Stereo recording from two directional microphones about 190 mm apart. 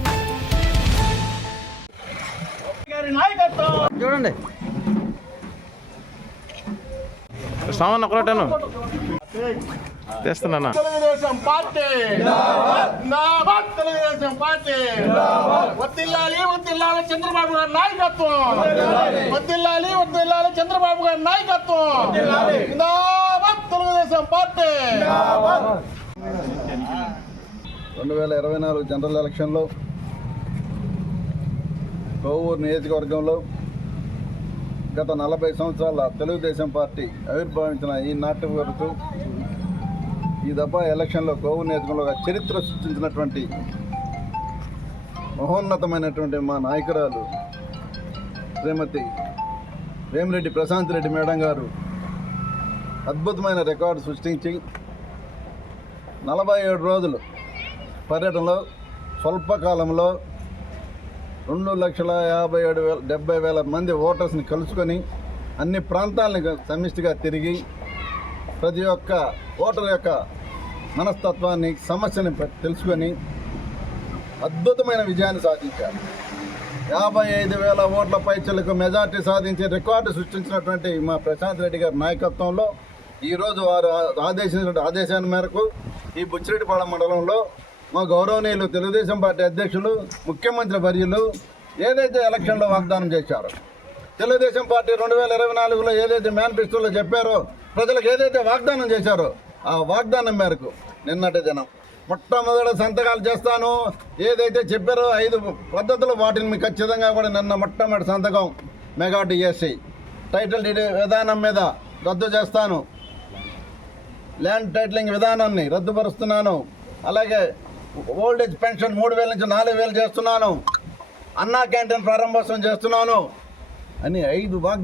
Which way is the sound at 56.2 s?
5° right (ahead or behind).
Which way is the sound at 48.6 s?
5° right (ahead or behind).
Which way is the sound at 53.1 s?
5° right (ahead or behind).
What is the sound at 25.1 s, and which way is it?
Speech, centre (ahead or behind).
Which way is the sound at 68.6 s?
5° right (ahead or behind).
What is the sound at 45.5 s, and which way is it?
A man's voice, 10° right (ahead or behind).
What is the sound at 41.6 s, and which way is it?
A man's voice, centre (ahead or behind).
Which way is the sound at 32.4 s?
5° right (ahead or behind).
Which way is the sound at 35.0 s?
5° right (ahead or behind).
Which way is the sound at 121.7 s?
35° right (ahead or behind).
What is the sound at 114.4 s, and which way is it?
A man's voice, 10° right (ahead or behind).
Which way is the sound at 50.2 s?
5° right (ahead or behind).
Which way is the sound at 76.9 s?
5° right (ahead or behind).